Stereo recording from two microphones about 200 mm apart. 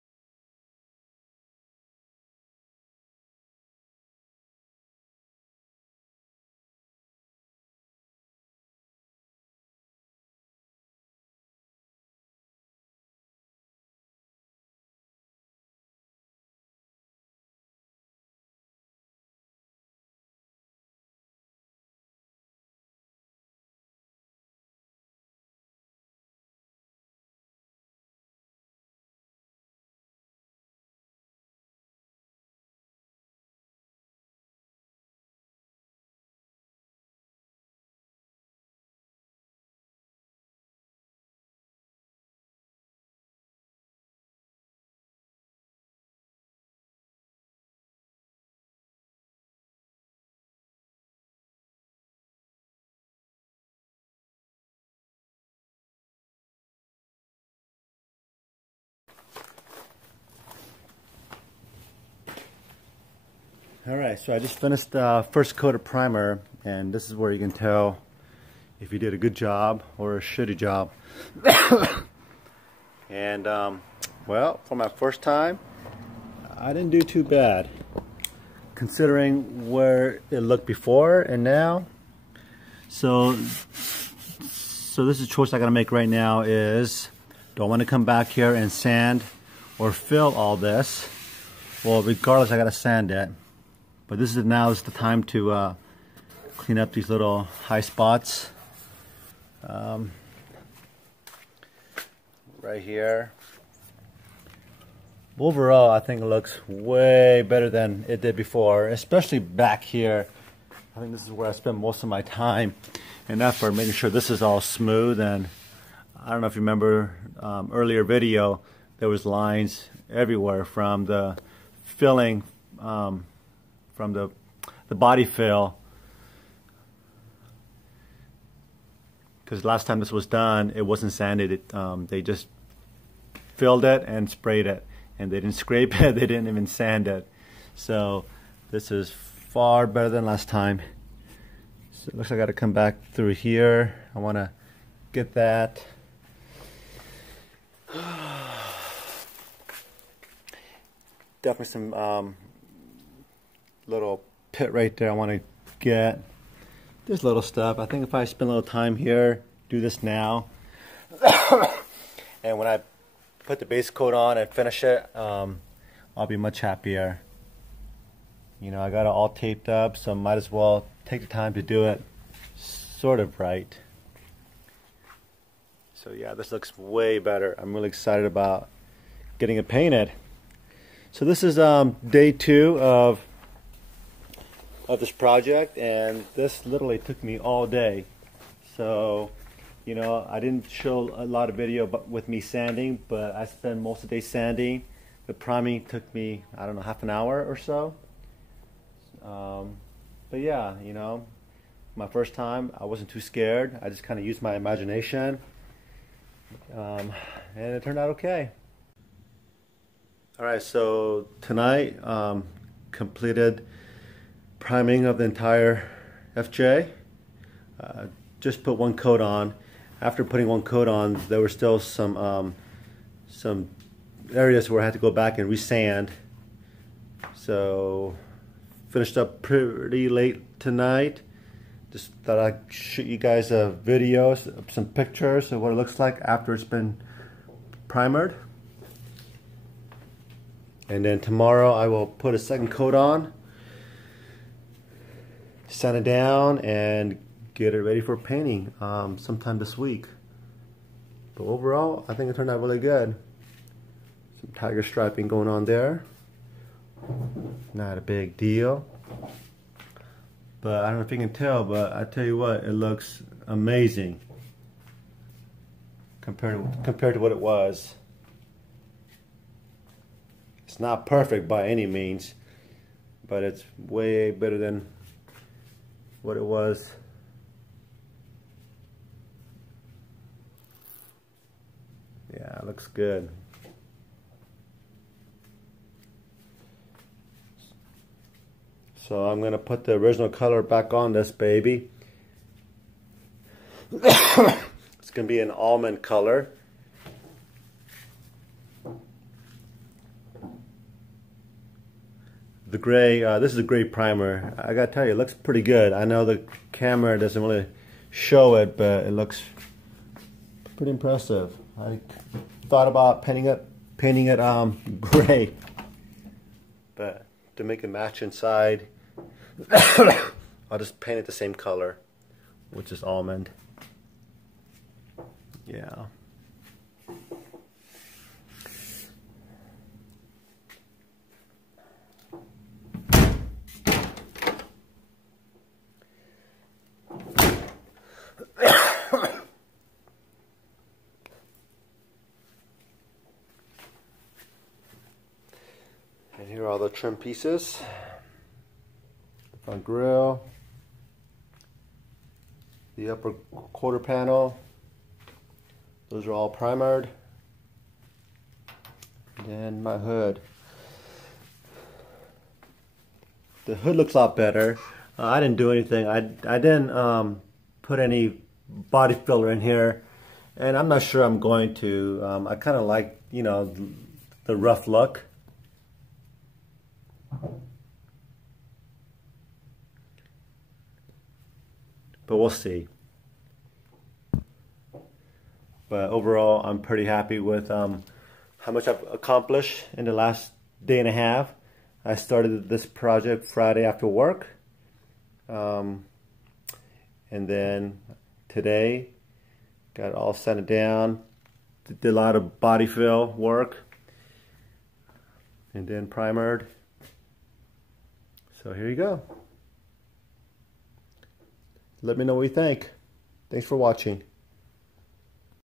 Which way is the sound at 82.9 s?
5° right (ahead or behind).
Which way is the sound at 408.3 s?
10° left (ahead or behind).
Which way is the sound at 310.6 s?
25° left (ahead or behind).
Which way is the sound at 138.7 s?
Centre (ahead or behind).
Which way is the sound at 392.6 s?
10° left (ahead or behind).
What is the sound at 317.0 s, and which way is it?
Speech, 5° left (ahead or behind).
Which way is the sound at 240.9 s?
10° left (ahead or behind).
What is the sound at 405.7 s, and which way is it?
Speech, 5° left (ahead or behind).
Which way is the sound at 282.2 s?
15° left (ahead or behind).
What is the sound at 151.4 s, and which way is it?
Speech, 10° right (ahead or behind).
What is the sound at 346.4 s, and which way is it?
Speech, 5° left (ahead or behind).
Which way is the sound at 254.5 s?
10° left (ahead or behind).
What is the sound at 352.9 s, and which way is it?
Speech, 10° left (ahead or behind).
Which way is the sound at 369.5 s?
15° left (ahead or behind).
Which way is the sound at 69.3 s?
Centre (ahead or behind).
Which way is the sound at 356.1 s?
Centre (ahead or behind).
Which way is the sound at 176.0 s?
5° right (ahead or behind).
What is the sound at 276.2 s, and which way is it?
Speech, 15° left (ahead or behind).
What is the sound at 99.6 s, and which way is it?
Speech, 5° left (ahead or behind).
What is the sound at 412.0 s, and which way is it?
Speech, 20° left (ahead or behind).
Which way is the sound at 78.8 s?
15° left (ahead or behind).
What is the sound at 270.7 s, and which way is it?
Speech, centre (ahead or behind).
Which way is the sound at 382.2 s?
5° right (ahead or behind).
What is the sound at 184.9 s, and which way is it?
Speech, 35° right (ahead or behind).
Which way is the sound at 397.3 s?
5° left (ahead or behind).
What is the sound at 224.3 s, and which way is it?
Speech, centre (ahead or behind).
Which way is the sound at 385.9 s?
Centre (ahead or behind).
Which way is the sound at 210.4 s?
Centre (ahead or behind).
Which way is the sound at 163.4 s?
Centre (ahead or behind).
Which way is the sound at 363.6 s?
Centre (ahead or behind).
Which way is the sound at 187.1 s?
Centre (ahead or behind).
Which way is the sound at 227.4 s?
Centre (ahead or behind).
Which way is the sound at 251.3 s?
15° left (ahead or behind).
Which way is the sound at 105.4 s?
5° right (ahead or behind).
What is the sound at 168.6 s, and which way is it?
Speech, 5° right (ahead or behind).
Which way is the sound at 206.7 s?
5° right (ahead or behind).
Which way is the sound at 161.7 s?
10° right (ahead or behind).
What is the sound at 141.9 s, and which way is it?
Speech, 10° right (ahead or behind).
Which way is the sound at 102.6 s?
Centre (ahead or behind).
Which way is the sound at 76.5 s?
35° left (ahead or behind).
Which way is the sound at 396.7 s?
10° left (ahead or behind).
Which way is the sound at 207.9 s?
Centre (ahead or behind).